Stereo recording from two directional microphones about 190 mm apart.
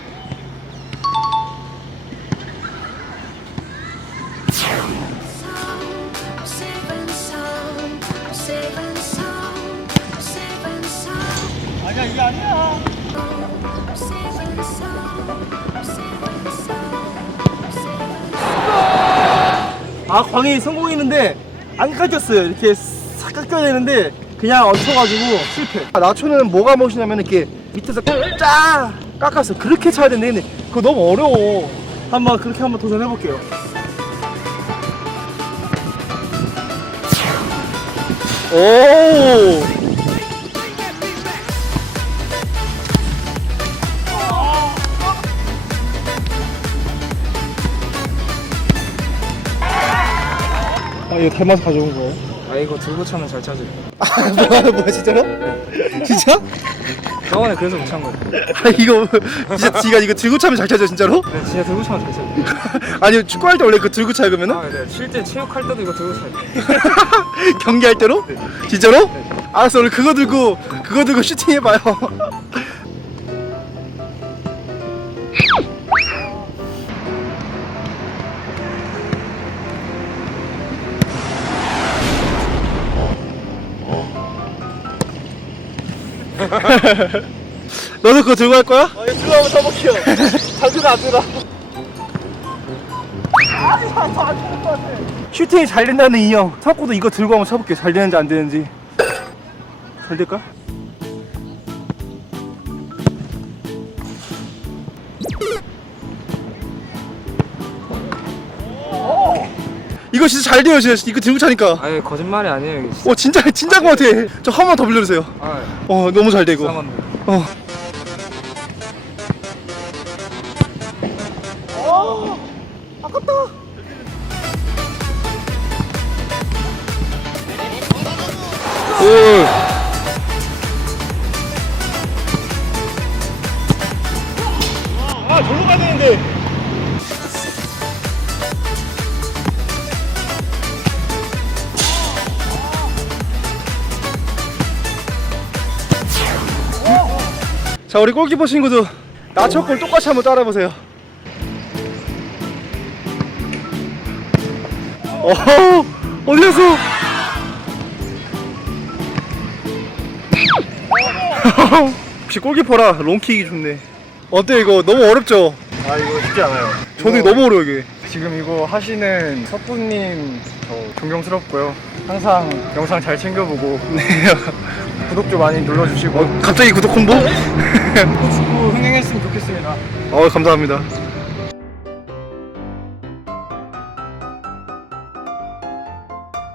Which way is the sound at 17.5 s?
30° right (ahead or behind).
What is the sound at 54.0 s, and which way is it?
Speech, 20° right (ahead or behind).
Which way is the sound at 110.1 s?
Centre (ahead or behind).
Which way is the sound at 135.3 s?
45° right (ahead or behind).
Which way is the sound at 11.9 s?
45° right (ahead or behind).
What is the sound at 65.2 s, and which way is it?
Speech, 5° right (ahead or behind).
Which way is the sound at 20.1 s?
10° right (ahead or behind).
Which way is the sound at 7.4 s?
Centre (ahead or behind).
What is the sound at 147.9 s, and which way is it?
Speech, centre (ahead or behind).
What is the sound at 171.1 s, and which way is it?
Speech, 5° right (ahead or behind).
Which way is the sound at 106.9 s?
Centre (ahead or behind).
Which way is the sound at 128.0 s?
Centre (ahead or behind).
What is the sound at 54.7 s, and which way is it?
Speech, 40° right (ahead or behind).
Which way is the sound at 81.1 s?
Centre (ahead or behind).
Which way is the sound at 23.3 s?
10° right (ahead or behind).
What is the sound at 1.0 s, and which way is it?
Music, centre (ahead or behind).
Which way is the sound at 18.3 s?
Centre (ahead or behind).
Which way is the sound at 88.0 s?
5° left (ahead or behind).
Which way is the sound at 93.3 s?
Centre (ahead or behind).